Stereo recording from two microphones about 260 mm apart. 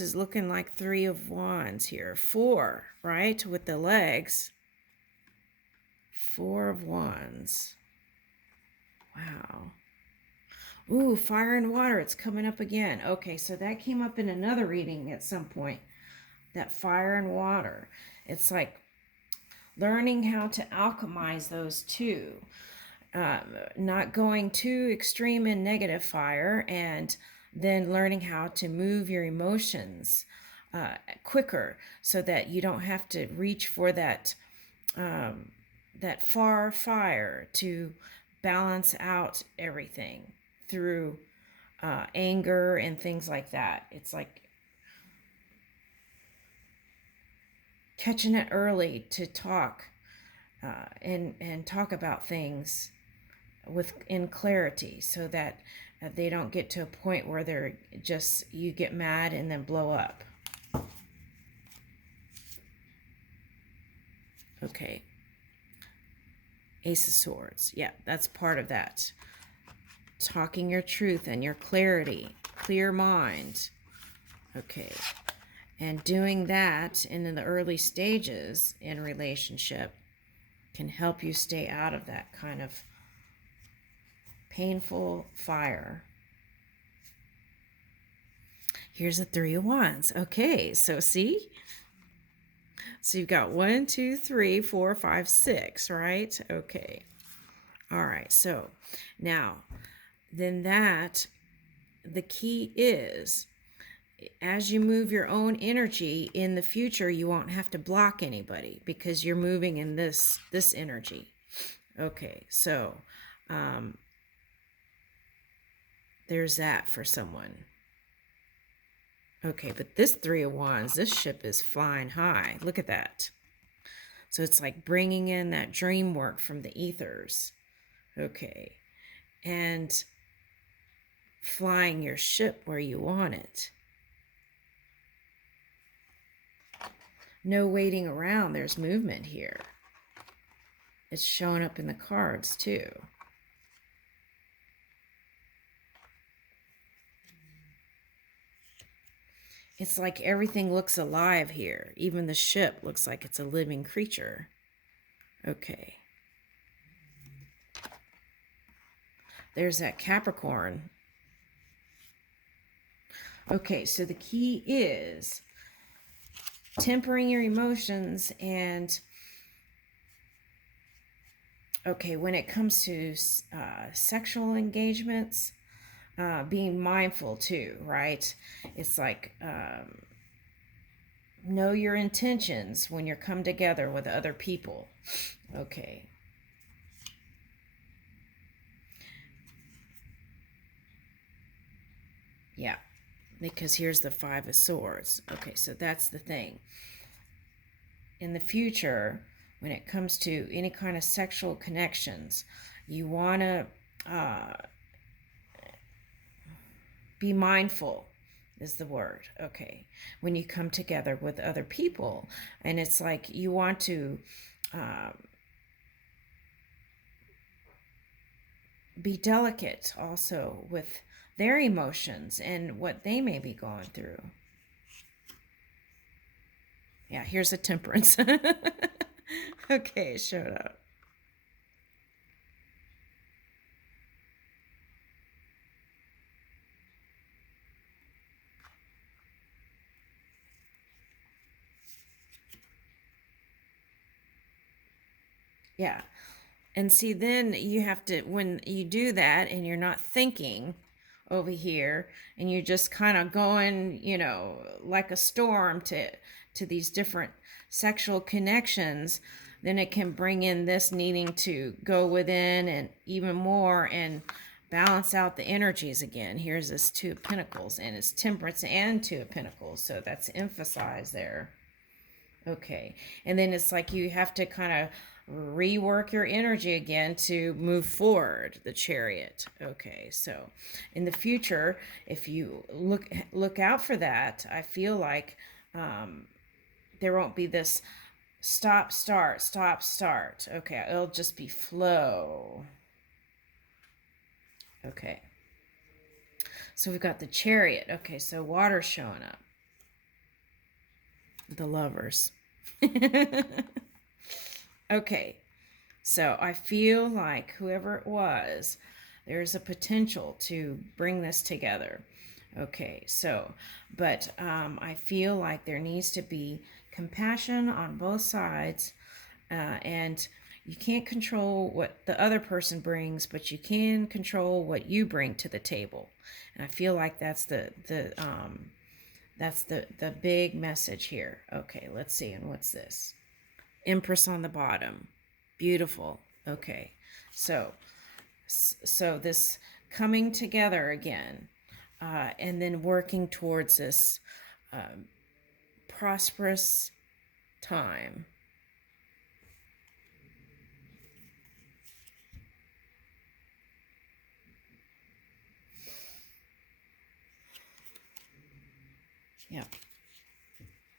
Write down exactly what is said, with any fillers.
is looking like three of wands here. Four, right? With the legs. Four of wands. Wow. Ooh, fire and water. It's coming up again. Okay, so that came up in another reading at some point. That fire and water. It's like learning how to alchemize those two. Um, not going too extreme in negative fire, and then learning how to move your emotions uh, quicker so that you don't have to reach for that um, that far fire to balance out everything through uh, anger and things like that. It's like catching it early to talk uh, and and talk about things with in clarity, so that uh, they don't get to a point where they're just, you get mad and then blow up. Okay. Ace of Swords. Yeah, that's part of that. Talking your truth and your clarity. Clear mind. Okay. And doing that in the early stages in relationship can help you stay out of that kind of painful fire. Here's a Three of Wands. Okay, so see? So you've got one, two, three, four, five, six, right? Okay. All right, so now, then that, the key is, as you move your own energy in the future, you won't have to block anybody because you're moving in this, this energy. Okay, so um, there's that for someone. Okay, but this Three of Wands, this ship is flying high. Look at that. So it's like bringing in that dream work from the ethers. Okay, and flying your ship where you want it. No waiting around. There's movement here. It's showing up in the cards too. It's like everything looks alive here. Even the ship looks like it's a living creature. Okay. There's that Capricorn. Okay, so the key is tempering your emotions, and okay, when it comes to uh, sexual engagements, uh, being mindful too, right? It's like um, know your intentions when you come together with other people. Okay. Yeah, because here's the Five of Swords. Okay, so that's the thing. In the future, when it comes to any kind of sexual connections, you want to uh, be mindful is the word, okay, when you come together with other people. And it's like you want to uh, be delicate also with their emotions and what they may be going through. Yeah, here's a Temperance. Okay, it showed up. Yeah. And see, then you have to, when you do that and you're not thinking over here and you're just kind of going, you know, like a storm to to these different sexual connections, then it can bring in this needing to go within and even more and balance out the energies again. Here's this Two of Pentacles, and it's Temperance and Two of Pentacles, so that's emphasized there. Okay, and then it's like you have to kind of rework your energy again to move forward, the Chariot. Okay, so in the future, if you look look out for that, I feel like um, there won't be this stop, start, stop, start. Okay, it'll just be flow. Okay, so we've got the Chariot. Okay, so water showing up. The Lovers. Okay, so I feel like whoever it was, there's a potential to bring this together. Okay, so, but um, I feel like there needs to be compassion on both sides, uh, and you can't control what the other person brings, but you can control what you bring to the table. And I feel like that's the the um, that's the the big message here. Okay, let's see. And what's this? Empress on the bottom. Beautiful. Okay, so so this coming together again, uh, and then working towards this um, prosperous time. Yeah.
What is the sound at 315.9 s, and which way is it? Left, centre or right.
Speech, right.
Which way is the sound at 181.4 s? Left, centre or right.
Right.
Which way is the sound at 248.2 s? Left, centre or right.
Right.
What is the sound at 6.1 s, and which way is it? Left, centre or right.
Speech, right.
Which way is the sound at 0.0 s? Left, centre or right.
Right.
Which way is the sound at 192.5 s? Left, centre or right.
Right.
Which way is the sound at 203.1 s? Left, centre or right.
Right.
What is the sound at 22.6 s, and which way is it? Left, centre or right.
Speech, right.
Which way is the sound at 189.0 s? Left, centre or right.
Right.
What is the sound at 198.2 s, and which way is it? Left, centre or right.
Speech, right.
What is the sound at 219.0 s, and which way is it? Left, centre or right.
Speech, right.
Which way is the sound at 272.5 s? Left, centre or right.
Right.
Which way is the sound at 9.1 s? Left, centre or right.
Right.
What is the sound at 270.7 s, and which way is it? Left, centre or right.
Speech, right.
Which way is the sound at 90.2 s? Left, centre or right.
Right.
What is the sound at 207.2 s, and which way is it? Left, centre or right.
Speech, right.